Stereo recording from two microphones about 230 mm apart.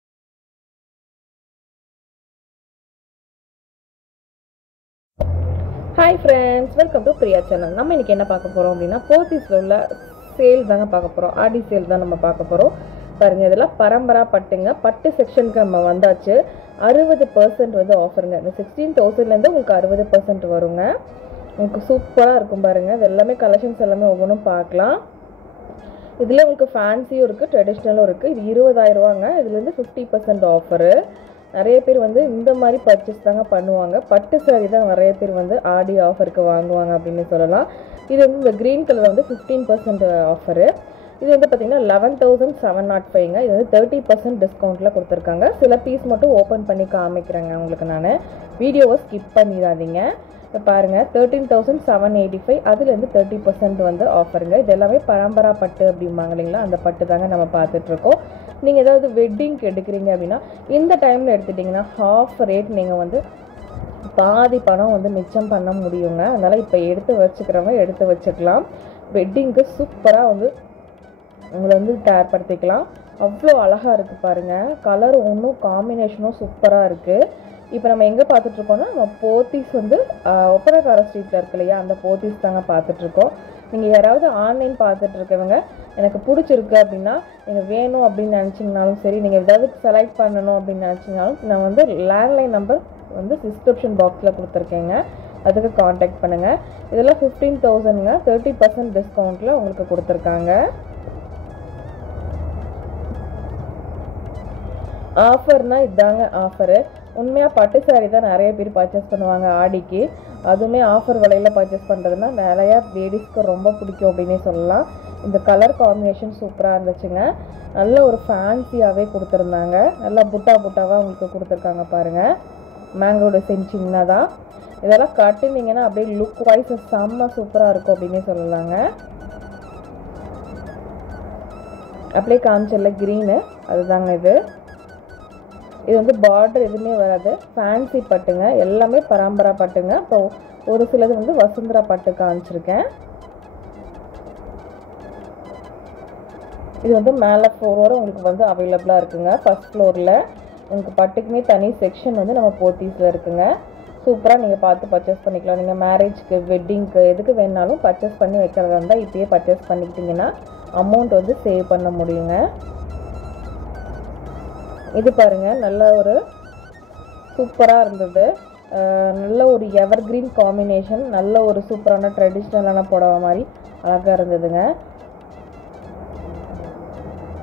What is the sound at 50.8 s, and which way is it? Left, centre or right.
A woman's voice, centre.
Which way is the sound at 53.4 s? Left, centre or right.
Centre.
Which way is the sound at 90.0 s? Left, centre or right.
Centre.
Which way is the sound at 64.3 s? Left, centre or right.
Centre.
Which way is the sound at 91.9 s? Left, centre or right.
Centre.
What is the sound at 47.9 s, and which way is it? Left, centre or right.
A woman's voice, centre.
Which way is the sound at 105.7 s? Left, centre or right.
Centre.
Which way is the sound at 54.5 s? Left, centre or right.
Centre.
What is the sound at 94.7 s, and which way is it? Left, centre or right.
A woman's voice, centre.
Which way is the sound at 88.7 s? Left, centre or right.
Centre.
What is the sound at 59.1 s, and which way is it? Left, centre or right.
A woman's voice, centre.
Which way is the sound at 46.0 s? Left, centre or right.
Centre.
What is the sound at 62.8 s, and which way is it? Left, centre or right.
A woman's voice, centre.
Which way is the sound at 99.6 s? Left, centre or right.
Centre.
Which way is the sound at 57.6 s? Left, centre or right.
Centre.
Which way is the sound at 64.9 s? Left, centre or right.
Centre.